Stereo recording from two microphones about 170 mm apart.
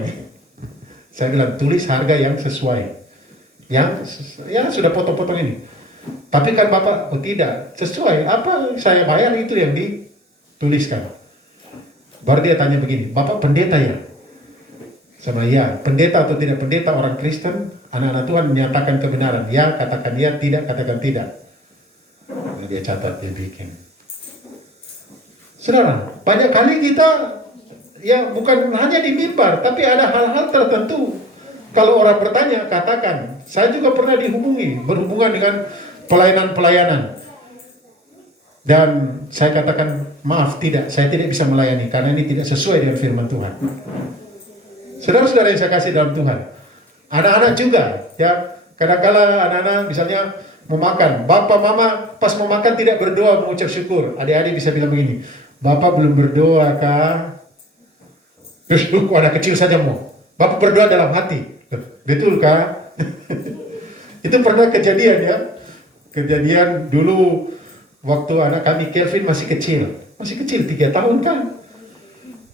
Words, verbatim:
Saya bilang tulis harga yang sesuai, yang ya sudah potong-potong ini. Tapi kan Bapak, oh tidak, sesuai apa saya bayar itu yang dituliskan. Baru dia tanya begini, Bapak pendeta ya? Sama ya, pendeta atau tidak pendeta orang Kristen, anak-anak Tuhan menyatakan kebenaran. Ya, katakan ya, tidak, katakan tidak. Nah, dia catat, dia bikin. Saudara, banyak kali kita, ya bukan hanya di mimbar, tapi ada hal-hal tertentu. Kalau orang bertanya, katakan. Saya juga pernah dihubungi, berhubungan dengan pelayanan-pelayanan. Dan saya katakan, maaf, tidak, saya tidak bisa melayani, karena ini tidak sesuai dengan firman Tuhan. Saudara-saudara yang saya kasih dalam Tuhan, anak-anak juga, ya kadang-kala anak-anak misalnya mau makan, bapak mama pas mau makan tidak berdoa mengucap syukur. Adik-adik bisa bilang begini, bapak belum berdoa kah? Terus lu anak kecil saja mau, bapak berdoa dalam hati, betul kah? Itu pernah kejadian ya, kejadian dulu waktu anak kami Kelvin masih kecil, masih kecil tiga tahun kan.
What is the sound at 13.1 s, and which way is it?
Speech, 50° right (ahead or behind).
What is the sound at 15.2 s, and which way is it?
Speech, 45° right (ahead or behind).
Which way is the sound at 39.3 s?
50° right (ahead or behind).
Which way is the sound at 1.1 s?
45° right (ahead or behind).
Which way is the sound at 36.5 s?
45° right (ahead or behind).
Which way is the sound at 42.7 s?
40° right (ahead or behind).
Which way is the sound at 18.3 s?
45° right (ahead or behind).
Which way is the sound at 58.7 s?
45° right (ahead or behind).